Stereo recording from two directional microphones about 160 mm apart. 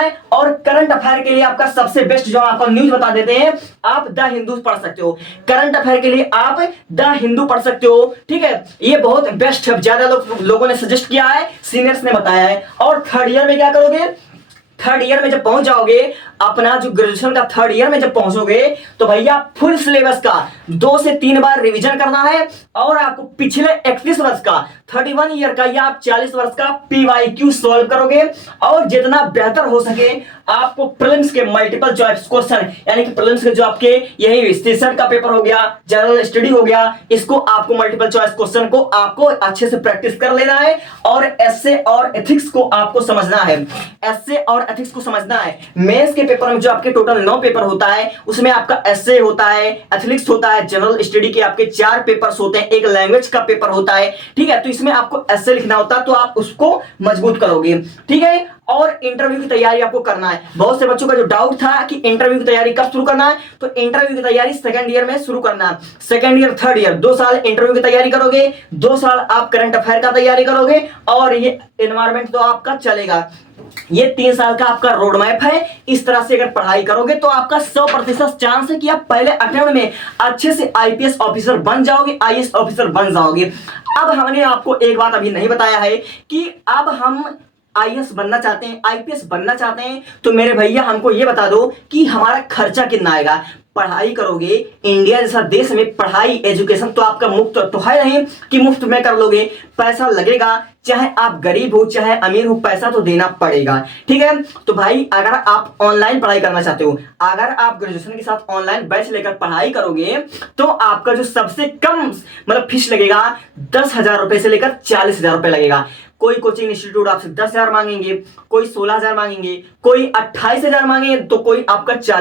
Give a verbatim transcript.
और current affair के लिए आपका सबसे बेस्ट जो आपको न्यूज बता देते हैं, आप द हिंदू पढ़ सकते हो। करंट अफेयर के लिए आप द हिंदू पढ़ सकते हो, ठीक है। ये बहुत बेस्ट है, ज्यादा लोग लोगों ने सजेस्ट किया है, सीनियर्स ने बताया है। और थर्ड ईयर में क्या करोगे, थर्ड ईयर में जब पहुंच जाओगे, अपना जो ग्रेजुएशन का थर्ड ईयर में जब पहुंचोगे, तो भैया फुल सिलेबस का दो से तीन बार रिवीजन करना है। और आपको पिछले इकतीस वर्ष का, इकतीस ईयर का या आप चालीस वर्ष का पीवाईक्यू सॉल्व करोगे। और जितना बेहतर हो सके आपको प्रीलिम्स के मल्टीपल चॉइस क्वेश्चन, यानी कि प्रीलिम्स के जो आपके यही सीसेट का पेपर हो गया, जनरल स्टडी हो गया, इसको आपको मल्टीपल चॉइस क्वेश्चन को आपको अच्छे से प्रैक्टिस कर लेना है। और एसए और एथिक्स को आपको समझना है, एसए और एथिक्स को समझना है। मेंस के पेपर में जो आपके टोटल नौ पेपर होता है, उसमें आपका एसए होता है, एथिक्स होता है, जनरल स्टडी के आपके चार पेपर्स होते हैं, एक लैंग्वेज का पेपर होता है, ठीक है। तो इसमें आपको एसए लिखना होता है, तो आप उसको मजबूत करोगे, ठीक है। और इंटरव्यू की तैयारी आपको करना है। बहुत से बच्चों का जो डाउट था कि इंटरव्यू की तैयारी कब शुरू करना है, तो इंटरव्यू की तैयारी सेकंड ईयर में शुरू करना है। सेकंड ईयर थर्ड ईयर दो साल इंटरव्यू की तैयारी करोगे, दो साल आप करंट अफेयर का तैयारी करोगे, और ये एनवायरमेंट तो आपका चलेगा। ये तीन साल का आपका रोड मैप है। इस तरह से अगर पढ़ाई करोगे तो आपका सौ प्रतिशत चांस है कि आप पहले अटेम्प्ट में अच्छे से आईपीएस ऑफिसर बन जाओगे, आईएएस ऑफिसर बन जाओगे। अब हमने आपको एक बात अभी नहीं बताया है कि अब हम आईएएस बनना चाहते हैं, आईपीएस बनना चाहते हैं, तो मेरे भैया हमको ये बता दो कि हमारा खर्चा कितना आएगा। पढ़ाई करोगे, इंडिया जैसा देश में पढ़ाई एजुकेशन तो आपका मुफ्त तो है नहीं कि मुफ्त में कर लोगे, पैसा लगेगा। चाहे आप गरीब हो चाहे अमीर हो, पैसा तो देना पड़ेगा, ठीक है। तो भाई अगर आप ऑनलाइन पढ़ाई करना चाहते हो, अगर आप ग्रेजुएशन के साथ ऑनलाइन बैच लेकर पढ़ाई करोगे, तो आपका जो सबसे कम मतलब फीस लगेगा दस हजार रुपए से लेकर चालीस हजार रुपए लगेगा। कोई कोचिंग इंस्टीट्यूट आपसे दस हजार मांगेंगे, कोई सोलह हजार मांगेंगे, कोई अट्ठाईस हजार मांगेंगे, तो कोई आपका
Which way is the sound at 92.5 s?
20° left (ahead or behind).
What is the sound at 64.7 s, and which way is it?
Speech, 25° left (ahead or behind).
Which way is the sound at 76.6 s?
20° left (ahead or behind).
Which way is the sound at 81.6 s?
20° left (ahead or behind).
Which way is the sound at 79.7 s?
10° left (ahead or behind).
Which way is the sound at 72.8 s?
25° left (ahead or behind).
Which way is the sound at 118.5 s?
15° left (ahead or behind).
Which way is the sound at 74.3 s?
30° left (ahead or behind).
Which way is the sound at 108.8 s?
15° left (ahead or behind).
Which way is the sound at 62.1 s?
25° left (ahead or behind).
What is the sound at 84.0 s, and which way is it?
Speech, 10° left (ahead or behind).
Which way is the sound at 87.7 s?
15° left (ahead or behind).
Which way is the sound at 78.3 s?
35° left (ahead or behind).